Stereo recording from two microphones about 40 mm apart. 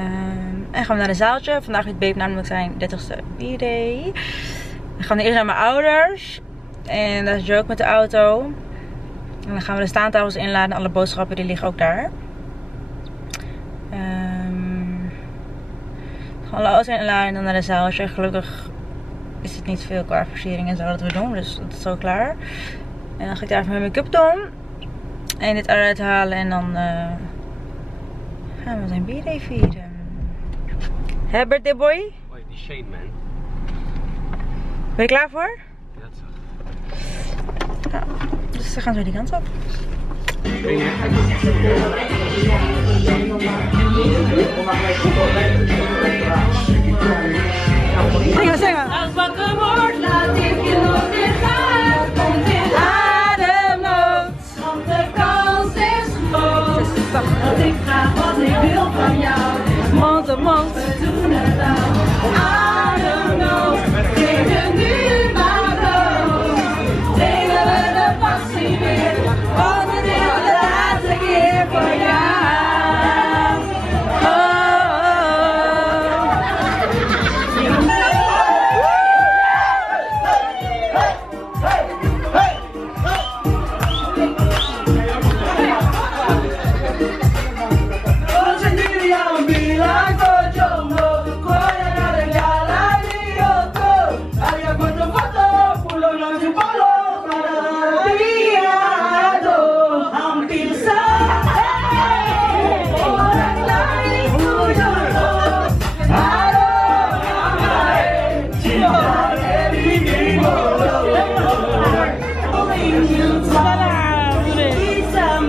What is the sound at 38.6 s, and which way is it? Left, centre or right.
Speech, centre.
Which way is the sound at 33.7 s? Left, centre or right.
Centre.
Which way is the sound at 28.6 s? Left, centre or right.
Centre.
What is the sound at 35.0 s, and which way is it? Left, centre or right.
Speech, right.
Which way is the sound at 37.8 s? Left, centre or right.
Centre.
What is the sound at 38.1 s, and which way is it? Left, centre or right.
Speech, centre.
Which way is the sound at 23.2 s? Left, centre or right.
Centre.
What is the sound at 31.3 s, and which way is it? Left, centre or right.
Speech, right.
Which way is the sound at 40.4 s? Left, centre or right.
Centre.